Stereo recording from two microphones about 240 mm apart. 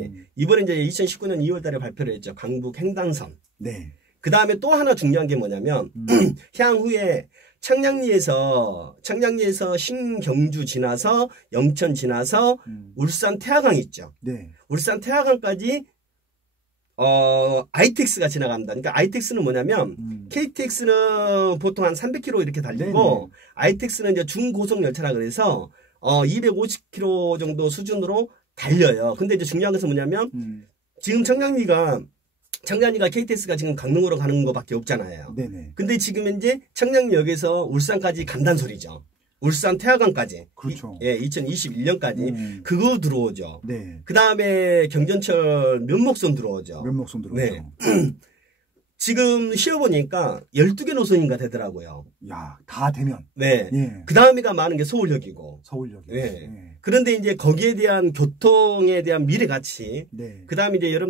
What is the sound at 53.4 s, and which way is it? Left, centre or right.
Speech, right.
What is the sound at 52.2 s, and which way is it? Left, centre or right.
Speech, centre.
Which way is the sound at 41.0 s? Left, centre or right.
Right.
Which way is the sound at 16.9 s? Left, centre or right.
Right.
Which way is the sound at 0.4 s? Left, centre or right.
Right.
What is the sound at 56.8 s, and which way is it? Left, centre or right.
Speech, right.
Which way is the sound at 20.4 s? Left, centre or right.
Right.